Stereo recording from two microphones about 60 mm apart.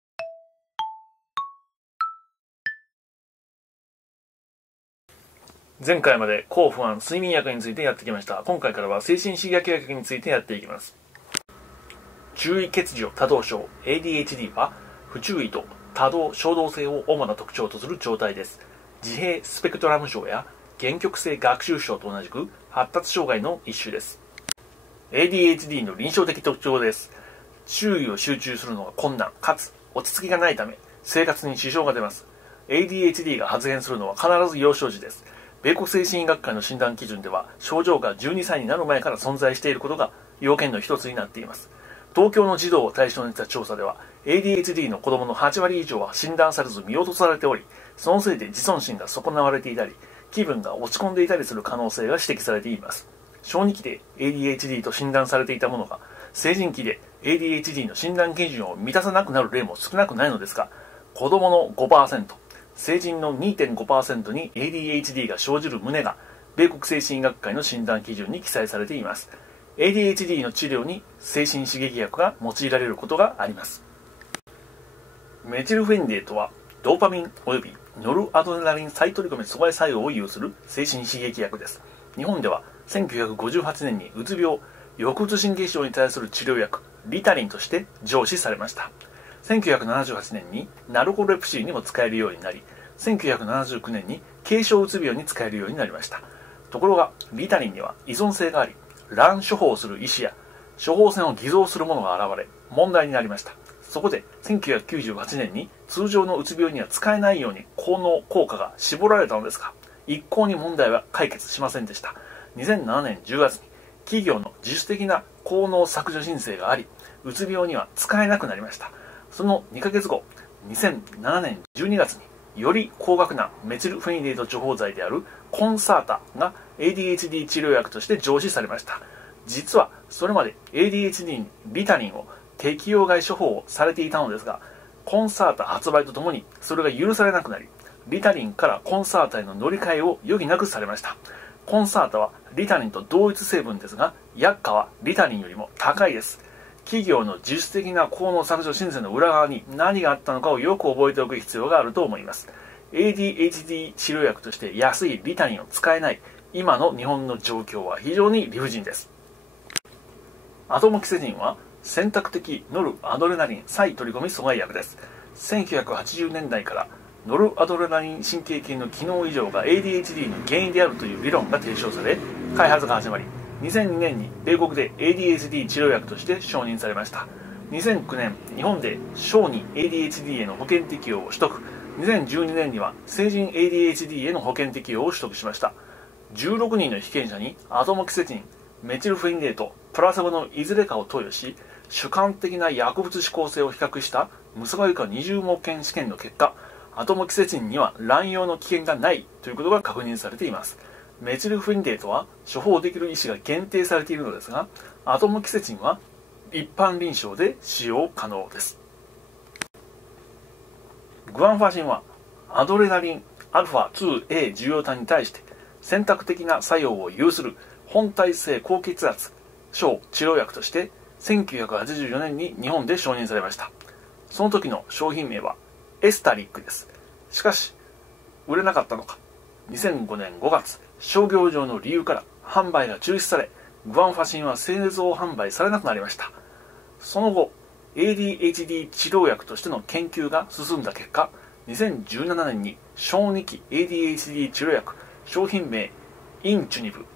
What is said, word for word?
前回まで抗不安、睡眠薬についてやってきました。今回からは精神刺激薬についてやっていきます。注意欠如多動症 エーディーエイチディー は不注意と多動・衝動性を主な特徴とする状態です。自閉スペクトラム症や限局性学習症と同じく発達障害の一種です。エーディーエイチディー の臨床的特徴です。注意を集中するのが困難かつ落ち着きがないため生活に支障が出ます。 エーディーエイチディー が発現するのは必ず幼少時です。米国精神医学会の診断基準では症状がじゅうにさいになる前から存在していることが要件の一つになっています。東京の児童を対象にした調査では エーディーエイチディー の子どものはちわり以上は診断されず見落とされており、そのせいで自尊心が損なわれていたり気分が落ち込んでいたりする可能性が指摘されています。小児期で エーディーエイチディー と診断されていたものが成人期で エーディーエイチディー の診断基準を満たさなくなる例も少なくないのですが、子どもの ごパーセント、成人の にてんごパーセント に エーディーエイチディー が生じる旨が米国精神医学会の診断基準に記載されています。エーディーエイチディー の治療に精神刺激薬が用いられることがあります。メチルフェニデートはドーパミンおよびノルアドレナリン再取り込み阻害作用を有する精神刺激薬です。日本ではせんきゅうひゃくごじゅうはちねんにうつ病、抑うつ神経症に対する治療薬リタリンとして上市されました。せんきゅうひゃくななじゅうはちねんにナルコレプシーにも使えるようになり、せんきゅうひゃくななじゅうきゅうねんに軽症うつ病に使えるようになりました。ところがリタリンには依存性があり、乱処方する医師や処方箋を偽造する者が現れ問題になりました。そこでせんきゅうひゃくきゅうじゅうはちねんに通常のうつ病には使えないように効能・効果が絞られたのですが、一向に問題は解決しませんでした。にせんななねんじゅうがつに企業の自主的な効能削除申請があり、うつ病には使えなくなりました。そのにかげつご、にせんななねんじゅうにがつにより高額なメチルフェニデート処方剤であるコンサータが エーディーエイチディー 治療薬として上市されました。実はそれまで エーディーエイチディー にリタリンを適用外処方をされていたのですが、コンサータ発売とともにそれが許されなくなり、リタリンからコンサータへの乗り換えを余儀なくされました。コンサータはリタリンと同一成分ですが、薬価はリタリンよりも高いです。企業の自主的な効能削除申請の裏側に何があったのかをよく覚えておく必要があると思います。エーディーエイチディー 治療薬として安いリタリンを使えない今の日本の状況は非常に理不尽です。アトモキセジンは選択的ノルアドレナリン再取り込み阻害薬です。せんきゅうひゃくはちじゅうねんだいからノルアドレナリン神経系の機能異常が エーディーエイチディー の原因であるという理論が提唱され開発が始まり、にせんにねんに米国で エーディーエイチディー 治療薬として承認されました。にせんきゅうねん日本で小児 エーディーエイチディー への保険適用を取得、にせんじゅうにねんには成人 エーディーエイチディー への保険適用を取得しました。じゅうろくにんの被験者にアトモキセチン、メチルフェニデート、プラセボのいずれかを投与し、主観的な薬物指向性を比較した無阻害化にじゅうもうけん試験の結果、アトモキセチンには乱用の危険がないということが確認されています。メチルフェニデートは処方できる医師が限定されているのですが、アトモキセチンは一般臨床で使用可能です。グアンファジンはアドレナリン アルファツーエー 受容体に対して選択的な作用を有する本体性高血圧症治療薬としてせんきゅうひゃくはちじゅうよねんに日本で承認されました。その時の商品名はエスタリックです。しかし売れなかったのか、にせんごねんごがつ商業上の理由から販売が中止され、グアンファジンは製造販売されなくなりました。その後 エーディーエイチディー 治療薬としての研究が進んだ結果、にせんじゅうななねんに小児期 エーディーエイチディー 治療薬商品名インチュニブ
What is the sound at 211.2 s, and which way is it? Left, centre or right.
A man's voice, left.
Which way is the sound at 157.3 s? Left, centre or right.
Left.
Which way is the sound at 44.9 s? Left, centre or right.
Left.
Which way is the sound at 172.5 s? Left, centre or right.
Left.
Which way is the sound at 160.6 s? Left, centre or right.
Left.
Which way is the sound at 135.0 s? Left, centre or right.
Left.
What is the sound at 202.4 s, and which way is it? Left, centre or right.
Speech, left.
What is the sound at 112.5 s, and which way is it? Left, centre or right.
Speech, left.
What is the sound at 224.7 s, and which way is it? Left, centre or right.
Speech, left.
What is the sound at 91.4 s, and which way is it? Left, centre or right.
Speech, left.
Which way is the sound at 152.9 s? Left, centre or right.
Left.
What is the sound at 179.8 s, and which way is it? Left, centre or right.
Speech, left.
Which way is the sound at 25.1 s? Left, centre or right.
Left.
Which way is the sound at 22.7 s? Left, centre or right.
Left.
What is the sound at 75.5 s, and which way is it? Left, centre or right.
Speech, left.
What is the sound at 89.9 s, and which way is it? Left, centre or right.
Speech, left.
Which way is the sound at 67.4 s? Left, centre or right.
Left.